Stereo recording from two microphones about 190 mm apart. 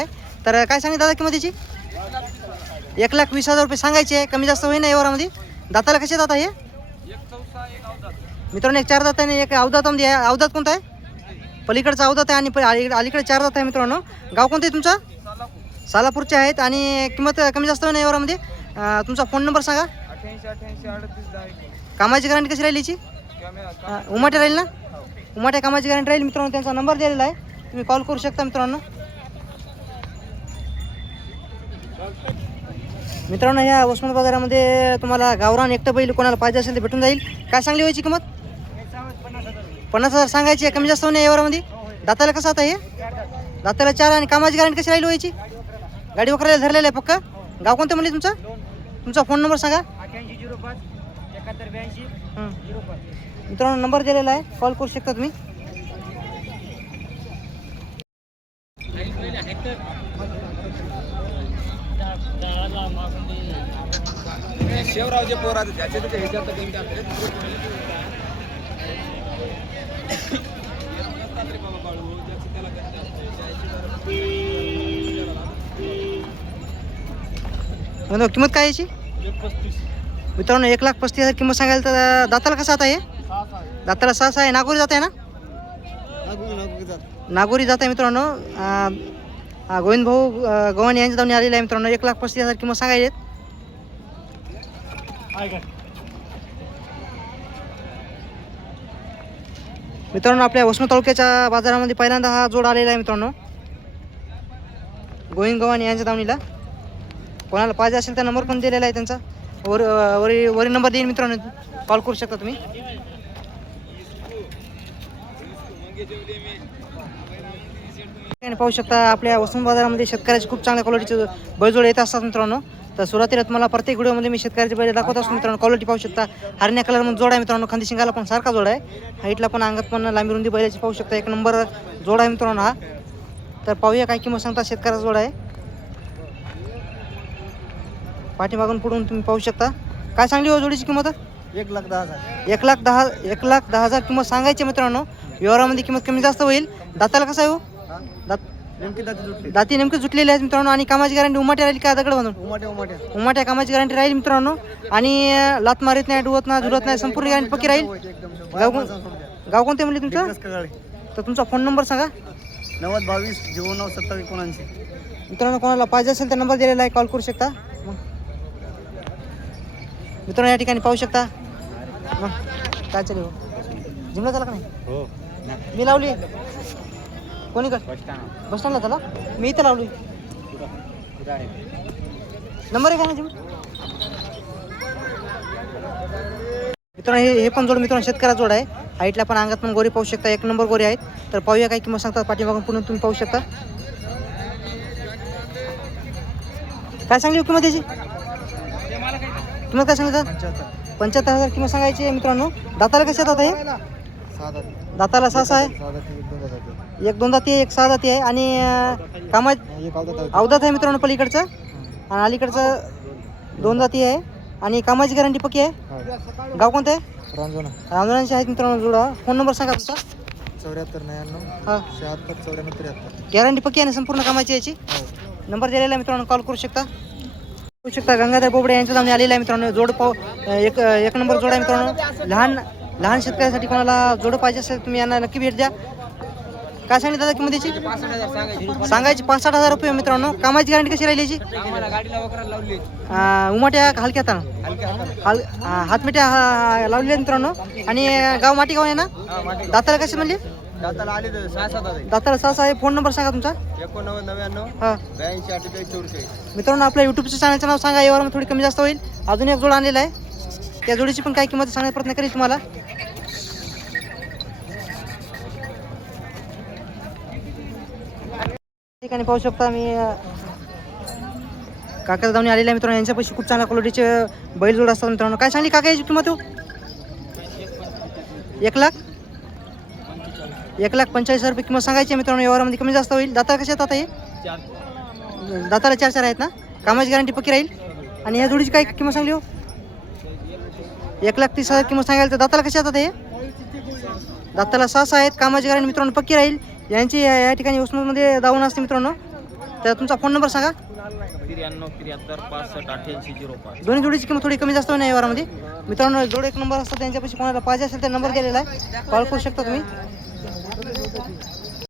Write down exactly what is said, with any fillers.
तर काय सांगितलं दादा किंमत त्याची? एक लाख वीस हजार रुपये सांगायचे आहे. कमी जास्त होईल ना व्यवहारामध्ये? दाताला कसे दाता हे मित्रांनो? एक चार दात आहे, एक अवदातामध्ये आहे. अवदात कोणता आहे? पलीकडचा अवदात आहे आणि अलीकडे चार दात आहे मित्रांनो. गाव कोणतं आहे तुमचं? सालापूरचे आहेत. आणि किंमत कमी जास्त होईल ना व्यवहारामध्ये? तुमचा फोन नंबर सांगा. कामाची गॅरंटी कशी राहील याची? उमाटे राहील ना? उमाट्या कामाची गॅरंटी राहील मित्रांनो. त्यांचा नंबर दिलेला आहे, तुम्ही कॉल करू शकता मित्रांनो. मित्रांनो ह्या वसमत बाजारामध्ये तुम्हाला गावरान एकटं बैल कोणाला पाहिजे असेल तर भेटून जाईल. काय सांगली व्हायची किंमत? पन्नास हजार सांगायची आहे. कमी जास्त होणे यावरामध्ये? दाताला कसं आता हे? दाताला चार. आणि कामाची गॅरंटी कशी राहील व्हायची? गाडी वकरायला धरलेलं आहे पक्का. गाव कोणतं म्हणले तुमचं? तुमचा फोन नंबर सांगा. मित्रांनो नंबर दिलेला आहे, कॉल करू शकता तुम्ही. शेवरावचे पोरा किंमत काय याची? मित्रांनो एक लाख पस्तीस हजार किंमत सांगायला. तर दाताला कसं आता हे? दाताला सहा सहा आहे. नागोरी जात आहे ना? नागोरी जात आहे मित्रांनो. गोविंद भाऊ गव्हाणे यांच्या जाऊन आलेले आहे मित्रांनो. एक लाख पस्तीस हजार किंमत सांगायचे. मित्रांनो आपल्या वसमत तालुक्याच्या बाजारामध्ये पहिल्यांदा हा जोड आलेला आहे मित्रांनो. गोविंद गव्हाणे यांच्या दावणीला. कोणाला पाहिजे असेल तर नंबर पण दिलेला आहे त्यांचा. वर वरी वरी नंबर देईन मित्रांनो, कॉल करू शकता तुम्ही. पाहू शकता आपल्या वसमत बाजारामध्ये शेतकऱ्याचे खूप चांगल्या क्वालिटीचे बैलजोड येत असतात मित्रांनो. तर सुरुवातीला तुम्हाला प्रत्येक व्हिडिओमध्ये मी शेतकऱ्याचे बैल दाखवत असतो मित्रांनो. क्वालिटी पाहू शकता. हरण्या कलरमध्ये जोड आहे मित्रांनो. खांदी शिंगाला पण सारखा जोड आहे. हाईटला पण अंगात पण लांबी रुंदी बैलाची पाहू शकता. एक नंबर जोड आहे मित्रांनो हा. तर पाहूया काय किंमत सांगता. शेतकऱ्याचा जोड आहे. पाठीमागून पुढून तुम्ही पाहू शकता. काय सांगली हो जोडीची किंमत? एक लाख दहा हजार एक लाख दहा एक लाख दहा हजार किंमत सांगायची मित्रांनो. व्यवहारामध्ये किंमत कमी जास्त होईल. दाताला कसं आहे हो? दात नेमकी दाती दाती नेमकी जुटलेली आहेत मित्रांनो. आणि कामाची गॅरंटी उमाट्या राहील का दगड बांधून? उमाट्या उमाट्या उमाट्या कामाची गॅरंटी राहील मित्रांनो. आणि लात मारीत नाही, डुवत नाही, झुलत नाही, संपूर्ण गॅरंटी पक्की राहील. गाव कोण गाव कोणते म्हणले तुमचं? तर तुमचा फोन नंबर सांगा. नव्वद बावीस झिरो नऊ सत्तर एकोणऐंशी. मित्रांनो कोणाला पाहिजे असेल तर नंबर दिलेला आहे, कॉल करू शकता. मग मित्रांनो या ठिकाणी पाहू शकता. मग काय चालेल जिमला झाला का नाही? हो मी लावली. कोणी कर बस स्टँडला झाला, मी इथं लावली. नंबर आहे का ना जिम? मित्रांनो हे हे पण जोड मित्रांनो शेतकऱ्या जोड आहे. हाईटला पण अंगात पण गोरी पाहू शकता, एक नंबर गोरी आहेत. तर पाहूया काय किंमत सांगतात पाठीमागून पुन्हा तुम्ही पाहू शकता. काय सांगली किंमत त्याची? किंमत काय सांगितलं? पंच्याहत्तर हजार किंमत सांगायची आहे मित्रांनो. दाताला कसे येतात हे? दाताला सहा आहे, एक दोन दाती आहे, एक सहा दाती आहे. आणि कामा अवदात आहे मित्रांनो पलीकडचं, आणि अलीकडचं दोन दाती आहे. आणि कामाची गॅरंटी पक्की आहे. गाव कोणतं आहे? रांजोना. रांजोनाचे आहेत मित्रांनो जोडा. फोन नंबर सांगा तुमचा? चौऱ्याहत्तर नव्याण्णव हां शहात्तर चौऱ्याण्णव त्र्याहत्तर. गॅरंटी पक्की आहे ना संपूर्ण कामाची याची? नंबर दिलेला आहे मित्रांनो, कॉल करू शकता. करू शकता. गंगाधर बोबडे यांच्या नावाने आलेला आहे मित्रांनो. जोड पाव एक एक नंबर जोड आहे मित्रांनो. लहान लहान शेतकऱ्यासाठी कोणाला जोड पाहिजे असेल तुम्ही यांना नक्की भेट द्या. काय सांगितलं दादा किंमत याची? सांगायची पासष्ट हजार रुपये मित्रांनो. कामाची गॅरंटी कशी राहिली याची? उमाट्या हलक्या हातानं हल हातमिट्या लावलेल्या मित्रांनो. आणि गाव माटी गाव आहे ना? दाताला कशी म्हणली? दाताला सहा आहे. फोन नंबर सांगा तुमचा? एकोणनव्वद नव्याण्णव हां ब्याऐंशी अठ्ठेचाळीस चौवेचाळीस. मित्रांनो आपल्या युट्यूबच्या चॅनलचं नाव सांगा, यावर थोडी कमी जास्त होईल. अजून एक जोड आणलेला आहे, त्या जोडीची पण काय किंमत सांगण्याचा प्रयत्न करेल तुम्हाला. ठिकाणी पाहू शकता मी काका जाऊन आलेले आहे मित्रांनो. यांच्यापाशी खूप चांगल्या क्वालिटीचे बैल जोड असतात मित्रांनो. काय सांगली काका याची किंमत? हो एक लाख एक लाख पंचेचाळीस हजार रुपये किंमत सांगायची मित्रांनो. व्यवहारामध्ये कमी जास्त होईल. दाता कसे येतात हे? दाताला चार चार आहेत ना? कामाची गॅरंटी पक्की राहील. आणि ह्या जोडीची काय किंमत सांगली? हो एक लाख तीस हजार किंमत सांगायला. तर दाताला कसे येतात हे? दाताला सहा आहेत. कामाची गॅरंटी मित्रांनो पक्की राहील. यांची या ठिकाणी उस्मानमध्ये दावण असते मित्रांनो. तर तुमचा फोन नंबर सांगा? त्र्याण्णव त्र्याहत्तर पासष्ट अठ्ठ्याऐंशी झिरो पाच. दोन्ही जोडीची किंमत थोडी कमी जास्त होईल व्यवहारामध्ये मित्रांनो. जोड एक नंबर असतात त्यांच्यापाशी, कोणाला पाहिजे असेल तर नंबर दिलेला आहे, कॉल करू शकता तुम्ही.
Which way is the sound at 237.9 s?
20° left (ahead or behind).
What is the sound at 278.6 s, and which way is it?
Speech, centre (ahead or behind).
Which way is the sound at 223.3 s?
20° right (ahead or behind).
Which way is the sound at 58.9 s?
70° left (ahead or behind).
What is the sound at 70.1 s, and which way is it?
Chatter, 45° right (ahead or behind).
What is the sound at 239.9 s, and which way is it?
Speech, centre (ahead or behind).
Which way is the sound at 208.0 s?
40° left (ahead or behind).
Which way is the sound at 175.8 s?
25° right (ahead or behind).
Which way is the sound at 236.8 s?
Centre (ahead or behind).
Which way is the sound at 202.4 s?
15° left (ahead or behind).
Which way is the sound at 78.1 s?
Centre (ahead or behind).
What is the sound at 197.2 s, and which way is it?
Speech, 10° left (ahead or behind).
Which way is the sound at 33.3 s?
10° left (ahead or behind).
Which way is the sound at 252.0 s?
5° left (ahead or behind).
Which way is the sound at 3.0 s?
Centre (ahead or behind).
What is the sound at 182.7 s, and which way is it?
Speech, 30° right (ahead or behind).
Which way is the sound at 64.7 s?
55° left (ahead or behind).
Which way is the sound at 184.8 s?
80° left.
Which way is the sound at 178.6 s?
25° right (ahead or behind).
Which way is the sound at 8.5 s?
5° left (ahead or behind).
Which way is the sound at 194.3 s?
70° left (ahead or behind).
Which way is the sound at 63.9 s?
35° right (ahead or behind).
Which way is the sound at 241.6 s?
25° left (ahead or behind).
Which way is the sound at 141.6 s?
20° left (ahead or behind).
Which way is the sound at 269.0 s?
5° left (ahead or behind).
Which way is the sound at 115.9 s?
55° left (ahead or behind).